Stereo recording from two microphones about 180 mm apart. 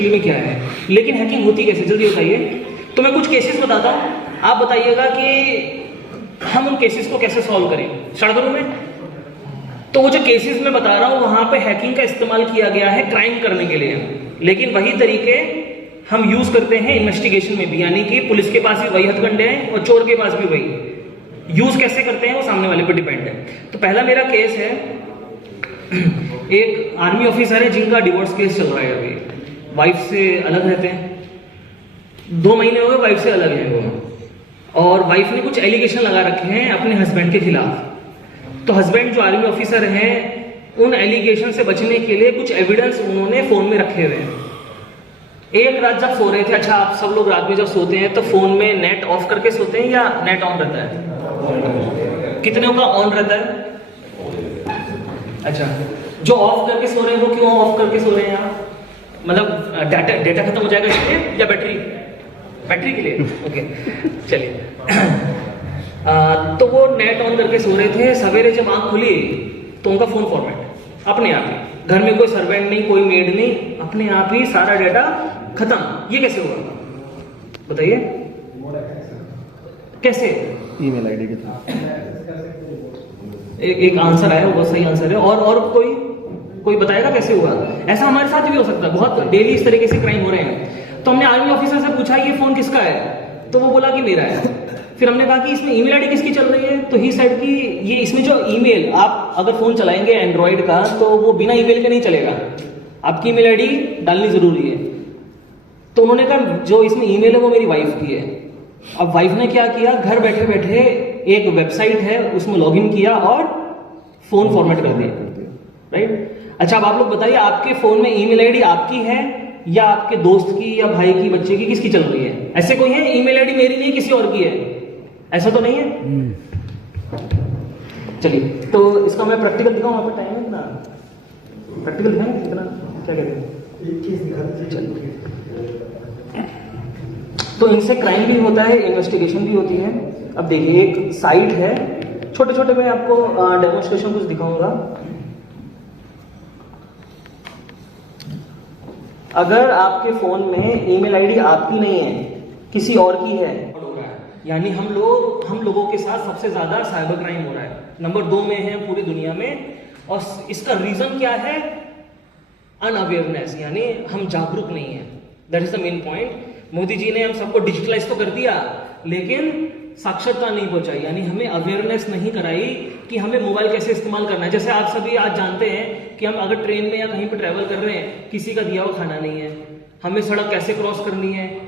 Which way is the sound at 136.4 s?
45° left (ahead or behind).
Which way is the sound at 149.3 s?
20° left (ahead or behind).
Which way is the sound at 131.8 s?
20° left (ahead or behind).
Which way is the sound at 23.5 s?
75° left (ahead or behind).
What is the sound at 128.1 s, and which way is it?
A man's voice, 30° left (ahead or behind).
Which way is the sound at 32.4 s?
75° left (ahead or behind).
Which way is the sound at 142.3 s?
25° left (ahead or behind).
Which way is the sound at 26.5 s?
85° left.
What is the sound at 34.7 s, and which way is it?
A man's voice, 75° left (ahead or behind).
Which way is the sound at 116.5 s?
45° left (ahead or behind).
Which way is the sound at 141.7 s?
45° left (ahead or behind).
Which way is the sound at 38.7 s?
80° left.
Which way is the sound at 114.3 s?
45° left (ahead or behind).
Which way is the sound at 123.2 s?
60° left (ahead or behind).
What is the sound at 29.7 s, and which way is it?
A man's voice, 70° left (ahead or behind).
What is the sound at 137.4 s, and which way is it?
A man's voice, 20° left (ahead or behind).